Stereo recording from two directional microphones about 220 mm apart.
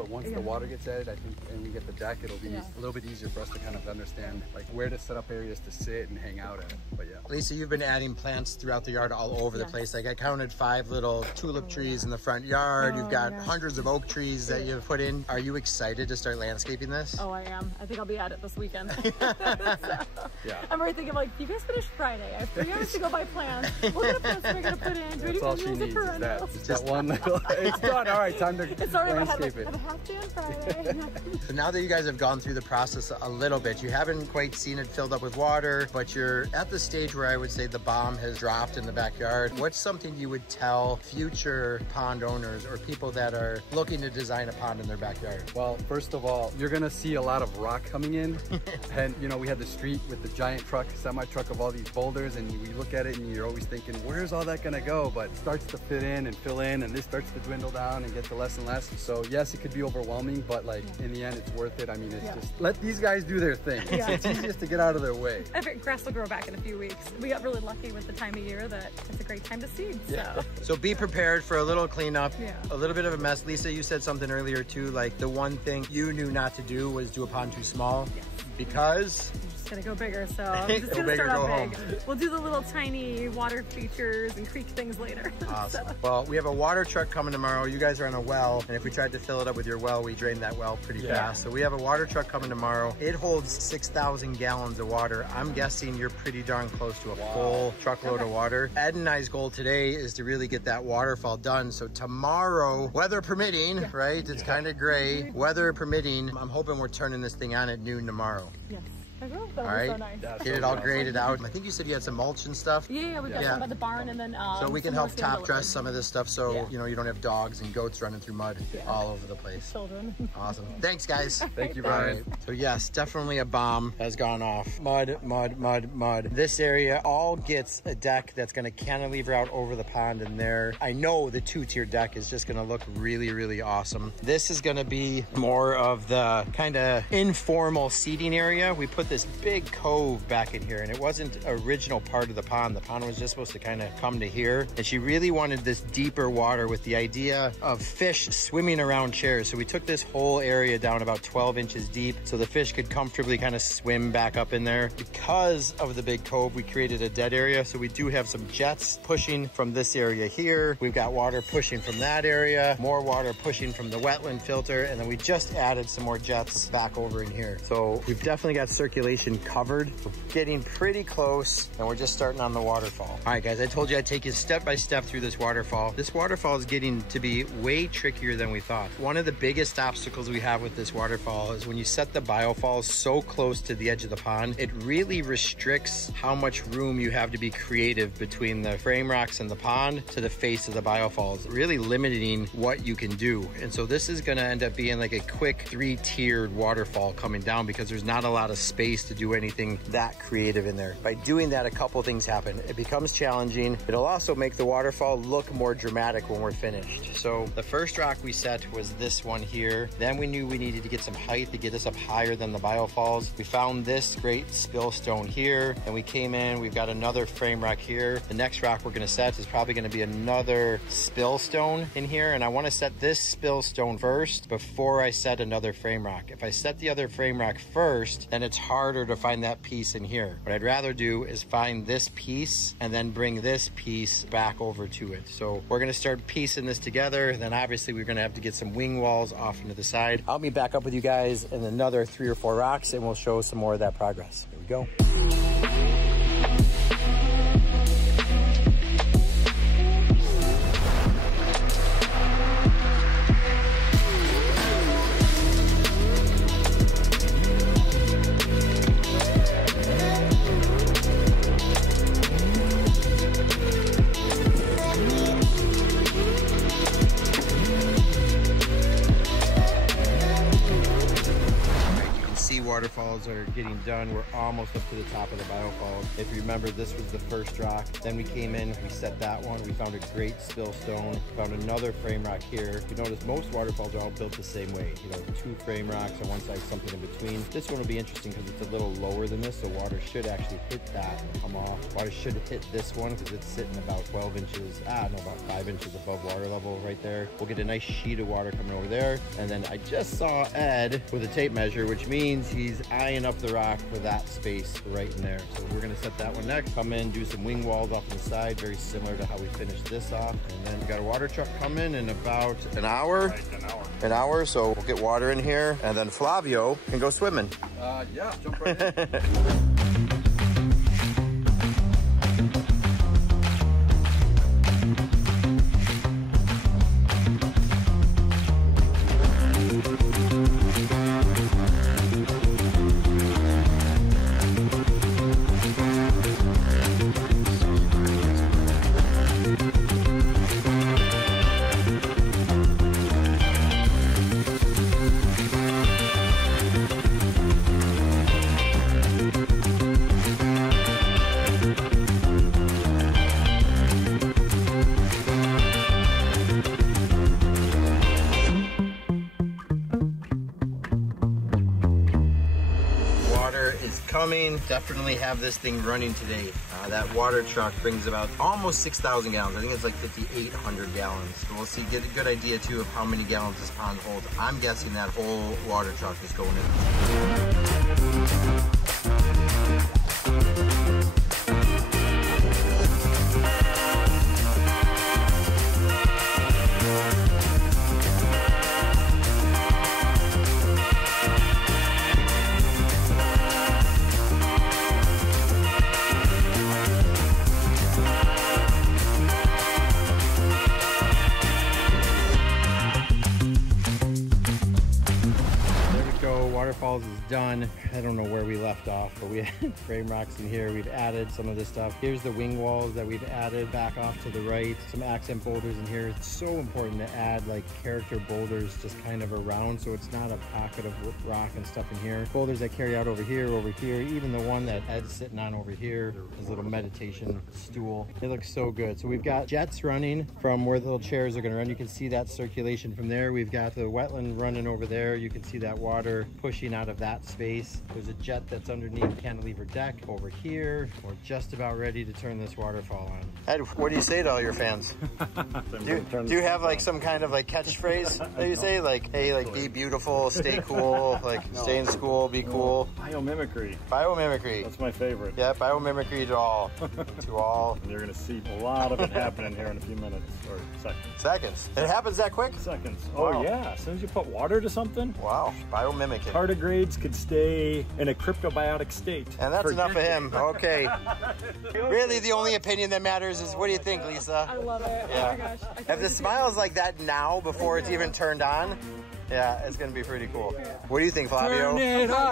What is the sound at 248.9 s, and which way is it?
Music, 5° left (ahead or behind).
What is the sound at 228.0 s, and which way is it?
Speech, 5° left (ahead or behind).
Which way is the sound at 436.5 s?
Centre (ahead or behind).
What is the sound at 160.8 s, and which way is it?
Speech, 10° left (ahead or behind).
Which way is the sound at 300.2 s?
45° left (ahead or behind).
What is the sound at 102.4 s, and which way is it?
Speech, 5° left (ahead or behind).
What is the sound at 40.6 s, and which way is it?
Speech, 25° left (ahead or behind).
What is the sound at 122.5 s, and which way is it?
Speech, 5° left (ahead or behind).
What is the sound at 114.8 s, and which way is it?
Speech, 10° left (ahead or behind).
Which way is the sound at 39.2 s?
5° left (ahead or behind).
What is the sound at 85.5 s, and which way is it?
Speech, 5° left (ahead or behind).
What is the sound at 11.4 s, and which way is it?
Speech, 15° left (ahead or behind).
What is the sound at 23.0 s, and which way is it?
Speech, 10° left (ahead or behind).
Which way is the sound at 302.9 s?
45° left (ahead or behind).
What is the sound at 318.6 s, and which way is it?
Speech, 10° left (ahead or behind).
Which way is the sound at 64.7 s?
10° right (ahead or behind).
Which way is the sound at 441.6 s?
40° left (ahead or behind).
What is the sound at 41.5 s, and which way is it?
Speech, 10° left (ahead or behind).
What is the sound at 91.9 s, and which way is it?
Speech, 10° left (ahead or behind).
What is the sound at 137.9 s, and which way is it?
Speech, 5° left (ahead or behind).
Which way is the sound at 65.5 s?
Centre (ahead or behind).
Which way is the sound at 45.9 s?
Centre (ahead or behind).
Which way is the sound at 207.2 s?
5° left (ahead or behind).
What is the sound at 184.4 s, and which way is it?
Speech, 5° left (ahead or behind).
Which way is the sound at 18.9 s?
20° left (ahead or behind).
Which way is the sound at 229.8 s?
10° left (ahead or behind).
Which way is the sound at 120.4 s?
10° left (ahead or behind).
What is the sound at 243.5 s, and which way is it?
Speech, centre (ahead or behind).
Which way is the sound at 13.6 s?
10° left (ahead or behind).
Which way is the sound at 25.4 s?
Centre (ahead or behind).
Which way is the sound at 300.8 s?
Centre (ahead or behind).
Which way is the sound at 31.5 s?
10° left (ahead or behind).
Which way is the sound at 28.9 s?
10° left (ahead or behind).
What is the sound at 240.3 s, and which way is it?
Speech, 10° right (ahead or behind).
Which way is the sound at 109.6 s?
10° left (ahead or behind).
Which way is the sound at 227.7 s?
25° left (ahead or behind).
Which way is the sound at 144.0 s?
5° left (ahead or behind).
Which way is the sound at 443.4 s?
5° left (ahead or behind).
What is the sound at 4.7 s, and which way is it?
Speech, centre (ahead or behind).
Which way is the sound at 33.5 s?
15° left (ahead or behind).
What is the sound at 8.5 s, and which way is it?
Speech, 15° left (ahead or behind).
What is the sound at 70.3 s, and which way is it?
Speech, 5° left (ahead or behind).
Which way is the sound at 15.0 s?
10° left (ahead or behind).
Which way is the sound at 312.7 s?
10° left (ahead or behind).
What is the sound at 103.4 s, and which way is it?
Speech, 15° left (ahead or behind).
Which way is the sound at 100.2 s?
15° left (ahead or behind).